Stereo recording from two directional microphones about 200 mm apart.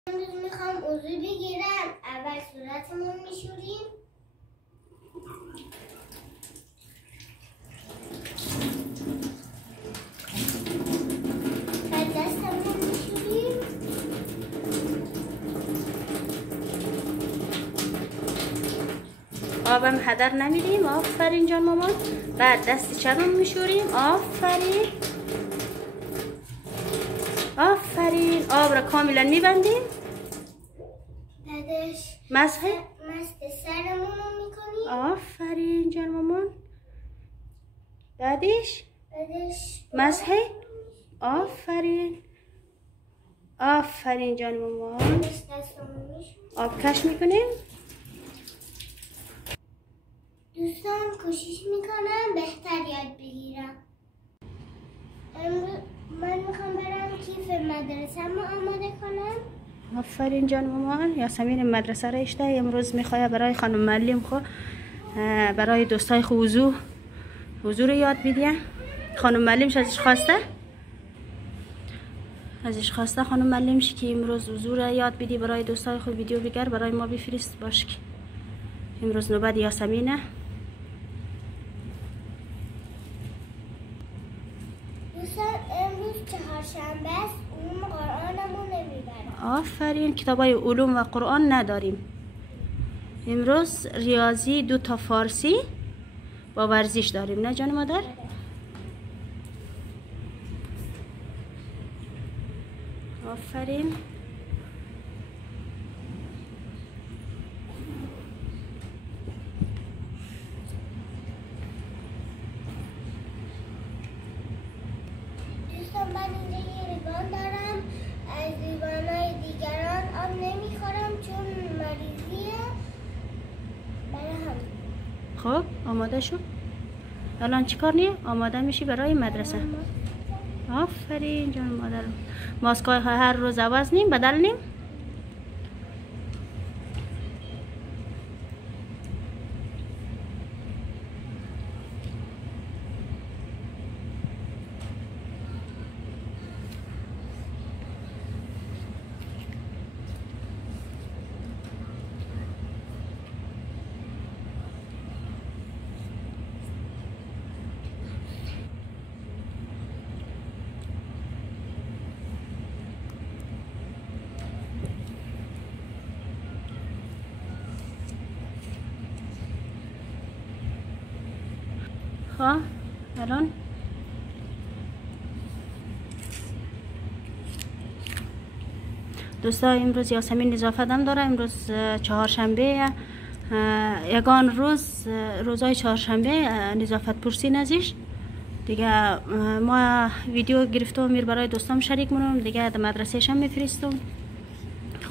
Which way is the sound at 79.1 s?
5° left (ahead or behind).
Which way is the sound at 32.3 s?
10° left (ahead or behind).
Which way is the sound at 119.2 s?
10° left (ahead or behind).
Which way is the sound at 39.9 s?
10° left (ahead or behind).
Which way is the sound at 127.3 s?
10° left (ahead or behind).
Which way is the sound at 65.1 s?
10° left (ahead or behind).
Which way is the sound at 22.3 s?
10° left (ahead or behind).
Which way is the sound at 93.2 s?
20° left (ahead or behind).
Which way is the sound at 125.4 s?
5° left (ahead or behind).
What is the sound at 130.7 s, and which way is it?
A woman's voice, 10° left (ahead or behind).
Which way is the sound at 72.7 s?
5° left (ahead or behind).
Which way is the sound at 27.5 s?
10° left (ahead or behind).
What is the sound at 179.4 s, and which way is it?
A woman's voice, 10° left (ahead or behind).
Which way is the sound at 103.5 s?
10° right (ahead or behind).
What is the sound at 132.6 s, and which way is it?
A woman's voice, 10° left (ahead or behind).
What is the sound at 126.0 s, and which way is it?
A woman's voice, 15° left (ahead or behind).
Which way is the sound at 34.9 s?
10° left (ahead or behind).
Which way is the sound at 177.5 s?
30° right (ahead or behind).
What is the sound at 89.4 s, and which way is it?
Speech, 10° left (ahead or behind).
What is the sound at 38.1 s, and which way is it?
A woman's voice, 10° left (ahead or behind).